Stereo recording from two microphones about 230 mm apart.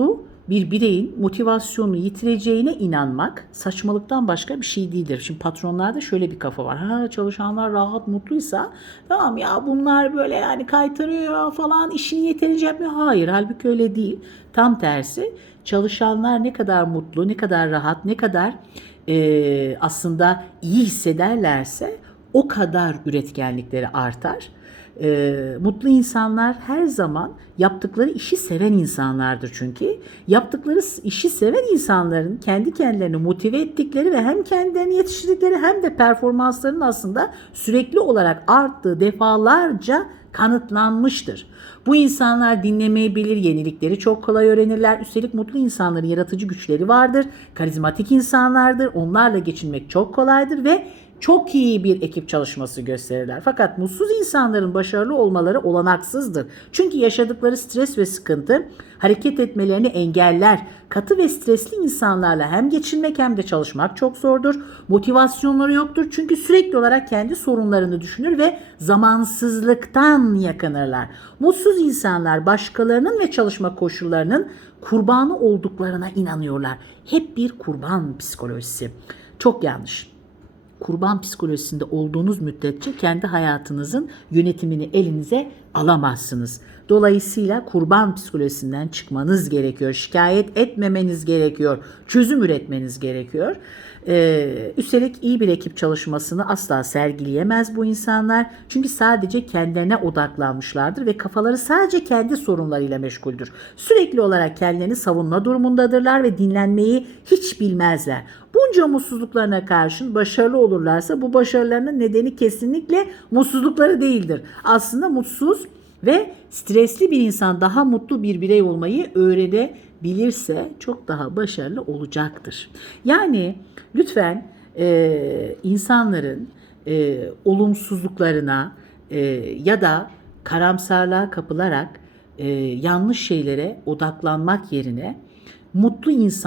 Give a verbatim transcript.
bir bireyin motivasyonunu yitireceğine inanmak saçmalıktan başka bir şey değildir. Şimdi patronlarda şöyle bir kafa var. Ha, çalışanlar rahat, mutluysa tamam ya bunlar böyle yani kaytarıyor falan, işini yeterince yapmıyor. Hayır, halbuki öyle değil. Tam tersi, çalışanlar ne kadar mutlu, ne kadar rahat, ne kadar e, aslında iyi hissederlerse o kadar üretkenlikleri artar. E, mutlu insanlar her zaman yaptıkları işi seven insanlardır çünkü. Yaptıkları işi seven insanların kendi kendilerini motive ettikleri ve hem kendilerini yetiştirdikleri hem de performanslarının aslında sürekli olarak arttığı defalarca kanıtlanmıştır. Bu insanlar dinlemeyi bilir, yenilikleri çok kolay öğrenirler. Üstelik mutlu insanların yaratıcı güçleri vardır, karizmatik insanlardır, onlarla geçinmek çok kolaydır ve çok iyi bir ekip çalışması gösterirler. Fakat mutsuz insanların başarılı olmaları olanaksızdır. Çünkü yaşadıkları stres ve sıkıntı hareket etmelerini engeller. Katı ve stresli insanlarla hem geçinmek hem de çalışmak çok zordur. Motivasyonları yoktur çünkü sürekli olarak kendi sorunlarını düşünür ve zamansızlıktan yakınırlar. Mutsuz insanlar başkalarının ve çalışma koşullarının kurbanı olduklarına inanıyorlar. Hep bir kurban psikolojisi. Çok yanlış. Kurban psikolojisinde olduğunuz müddetçe kendi hayatınızın yönetimini elinize alamazsınız. Dolayısıyla kurban psikolojisinden çıkmanız gerekiyor. Şikayet etmemeniz gerekiyor. Çözüm üretmeniz gerekiyor. Ee, üstelik iyi bir ekip çalışmasını asla sergileyemez bu insanlar. Çünkü sadece kendilerine odaklanmışlardır ve kafaları sadece kendi sorunlarıyla meşguldür. Sürekli olarak kendilerini savunma durumundadırlar ve dinlenmeyi hiç bilmezler. Bunca mutsuzluklarına karşın başarılı olurlarsa bu başarılarının nedeni kesinlikle mutsuzlukları değildir. Aslında mutsuz ve stresli bir insan daha mutlu bir birey olmayı öğrenebilirse çok daha başarılı olacaktır. Yani lütfen e, insanların e, olumsuzluklarına e, ya da karamsarlığa kapılarak e, yanlış şeylere odaklanmak yerine mutlu insan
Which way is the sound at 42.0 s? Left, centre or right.
Left.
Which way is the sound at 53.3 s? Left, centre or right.
Centre.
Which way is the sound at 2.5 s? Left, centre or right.
Centre.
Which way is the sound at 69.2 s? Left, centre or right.
Left.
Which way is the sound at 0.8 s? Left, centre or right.
Centre.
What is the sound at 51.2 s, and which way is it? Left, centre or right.
A woman's voice, left.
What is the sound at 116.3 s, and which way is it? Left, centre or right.
A woman's voice, left.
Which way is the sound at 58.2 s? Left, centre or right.
Centre.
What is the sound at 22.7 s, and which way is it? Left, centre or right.
A woman's voice, left.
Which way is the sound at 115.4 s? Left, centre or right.
Right.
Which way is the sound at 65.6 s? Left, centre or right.
Centre.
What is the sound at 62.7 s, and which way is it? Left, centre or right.
Speech, centre.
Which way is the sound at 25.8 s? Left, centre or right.
Centre.